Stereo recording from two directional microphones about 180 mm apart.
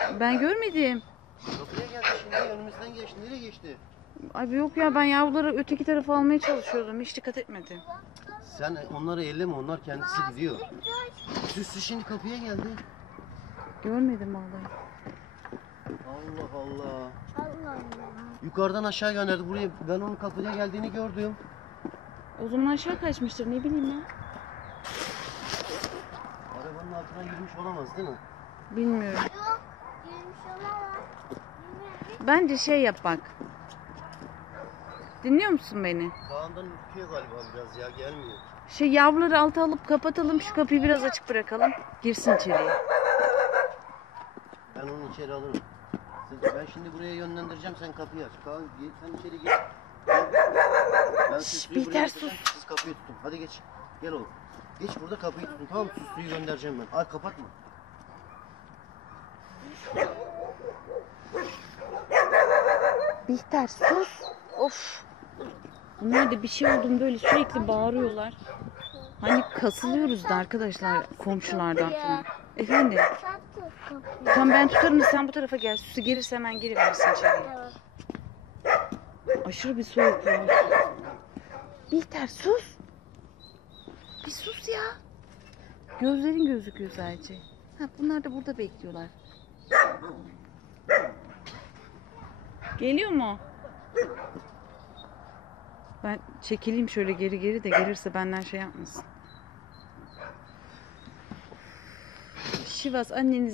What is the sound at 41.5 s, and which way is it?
Speech, 10° right (ahead or behind).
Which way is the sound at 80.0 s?
55° left (ahead or behind).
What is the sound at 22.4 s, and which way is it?
Speech, 35° right (ahead or behind).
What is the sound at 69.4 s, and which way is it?
Speech, 25° right (ahead or behind).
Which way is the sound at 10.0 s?
20° right (ahead or behind).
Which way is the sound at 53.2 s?
15° right (ahead or behind).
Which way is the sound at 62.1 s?
60° left (ahead or behind).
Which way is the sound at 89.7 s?
45° right (ahead or behind).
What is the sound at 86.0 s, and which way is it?
Speech, 20° right (ahead or behind).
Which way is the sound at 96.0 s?
25° right (ahead or behind).